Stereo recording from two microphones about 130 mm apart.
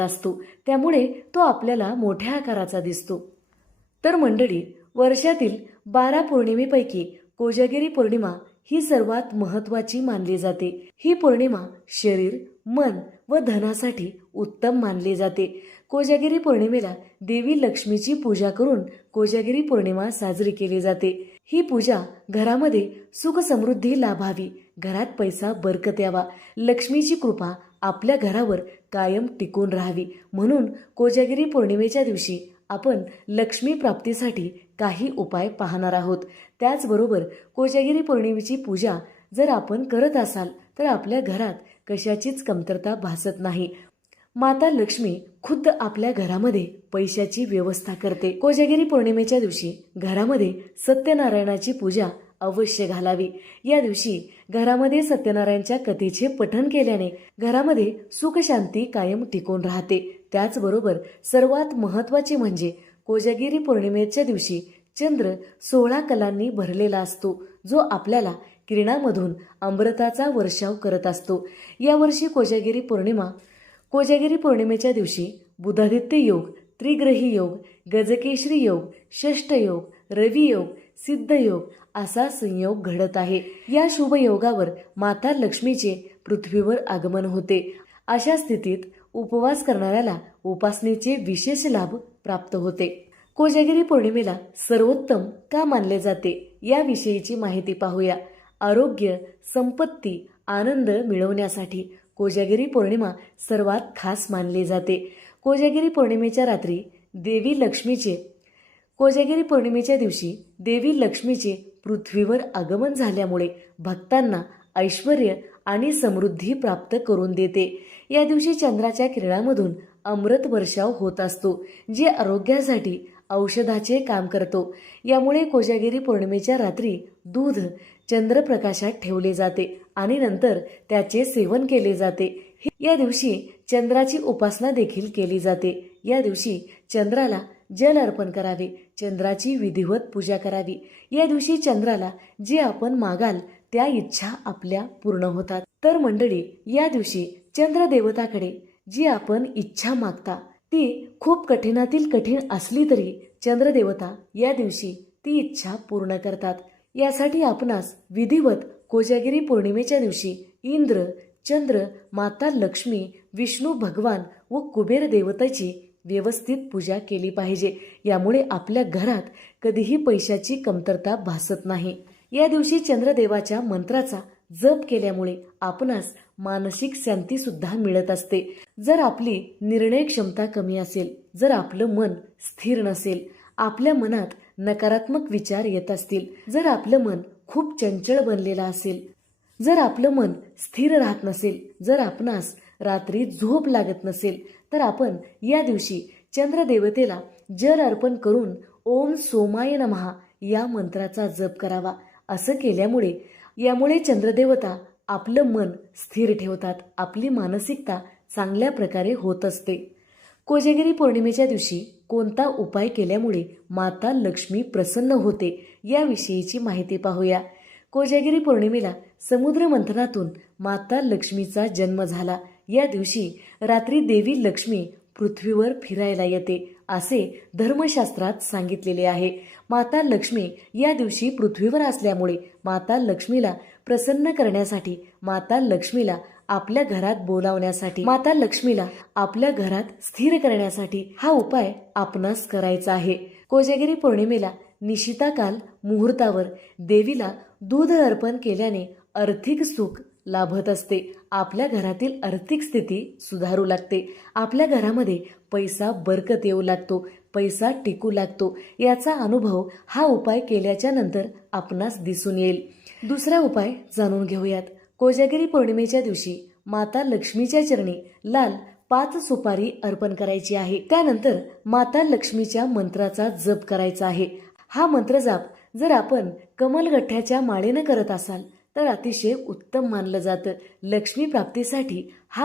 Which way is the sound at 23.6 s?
20° left (ahead or behind).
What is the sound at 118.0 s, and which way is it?
A woman's voice, 20° left (ahead or behind).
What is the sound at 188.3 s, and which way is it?
A woman's voice, 20° left (ahead or behind).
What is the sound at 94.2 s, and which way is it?
A woman's voice, 20° left (ahead or behind).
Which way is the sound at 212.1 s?
20° left (ahead or behind).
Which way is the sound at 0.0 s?
15° left (ahead or behind).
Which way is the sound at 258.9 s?
20° left (ahead or behind).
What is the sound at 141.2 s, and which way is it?
A woman's voice, 15° left (ahead or behind).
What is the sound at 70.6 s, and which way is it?
A woman's voice, 25° left (ahead or behind).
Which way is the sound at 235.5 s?
20° left (ahead or behind).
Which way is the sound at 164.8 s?
20° left (ahead or behind).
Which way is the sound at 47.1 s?
20° left (ahead or behind).